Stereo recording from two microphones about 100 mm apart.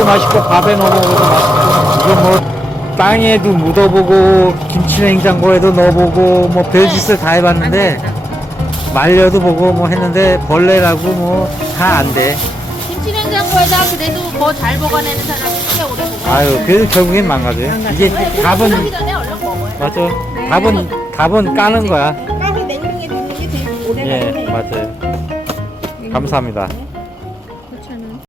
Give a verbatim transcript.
맛있고 밥에 넣어 먹어도 맛있고, 이거 뭐 땅에도 묻어보고 김치 냉장고에도 넣어보고 뭐 별짓을 다 해봤는데 말려도 보고 뭐 했는데 벌레라고 뭐 다 안 돼. 김치 냉장고에다 그래도 뭐 잘 보관하는 사람이 꽤 오래 보관. 아유, 그래도 결국엔 망가져요. 이제 답은 맞죠. 네. 답은 답은 까는 거야. 까고 냉동에 넣는 게 제일 오래 가네. 예, 맞아요. 감사합니다.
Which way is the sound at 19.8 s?
20° left (ahead or behind).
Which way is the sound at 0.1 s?
Centre (ahead or behind).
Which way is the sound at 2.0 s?
10° right (ahead or behind).